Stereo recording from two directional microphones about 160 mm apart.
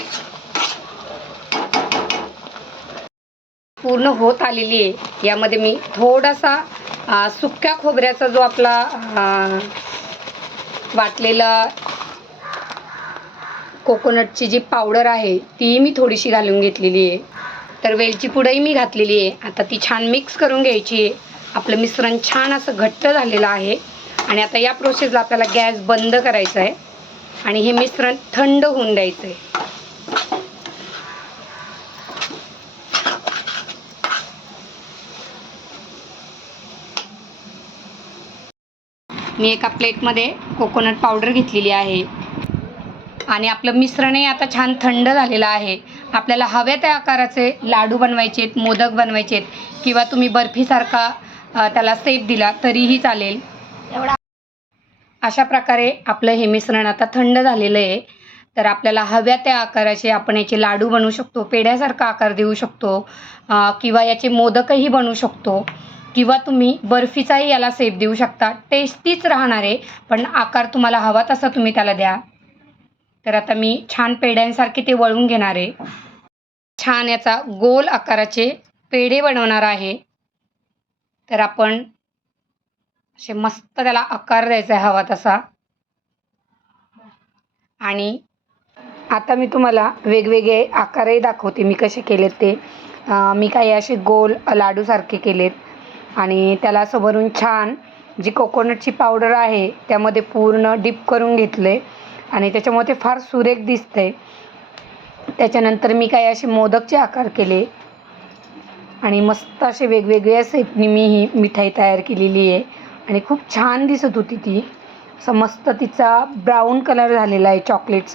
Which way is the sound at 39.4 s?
5° left (ahead or behind).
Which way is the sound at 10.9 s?
15° left (ahead or behind).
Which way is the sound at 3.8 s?
10° left (ahead or behind).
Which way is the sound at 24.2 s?
10° left (ahead or behind).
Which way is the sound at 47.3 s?
10° right (ahead or behind).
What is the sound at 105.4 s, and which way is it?
Speech, 20° right (ahead or behind).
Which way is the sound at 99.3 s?
5° right (ahead or behind).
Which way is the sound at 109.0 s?
25° right (ahead or behind).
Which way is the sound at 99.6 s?
20° right (ahead or behind).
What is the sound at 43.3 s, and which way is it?
A woman's voice, 5° right (ahead or behind).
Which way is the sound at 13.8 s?
20° left (ahead or behind).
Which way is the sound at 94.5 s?
25° right (ahead or behind).